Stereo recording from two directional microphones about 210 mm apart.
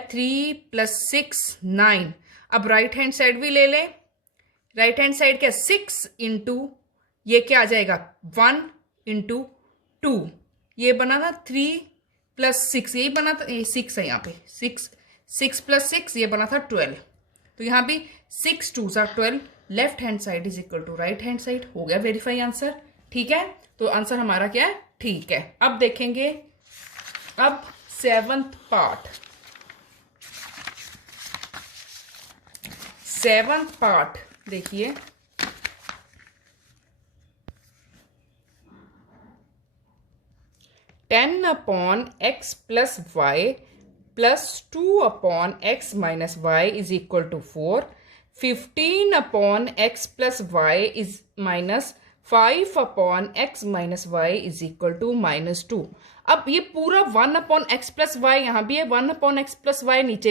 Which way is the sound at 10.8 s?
40° right (ahead or behind).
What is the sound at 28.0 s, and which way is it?
A woman's voice, 40° right (ahead or behind).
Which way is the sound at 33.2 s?
40° right (ahead or behind).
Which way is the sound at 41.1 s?
30° right (ahead or behind).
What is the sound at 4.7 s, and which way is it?
A woman's voice, 40° right (ahead or behind).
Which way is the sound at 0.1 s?
45° right (ahead or behind).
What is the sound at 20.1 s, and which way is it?
A woman's voice, 40° right (ahead or behind).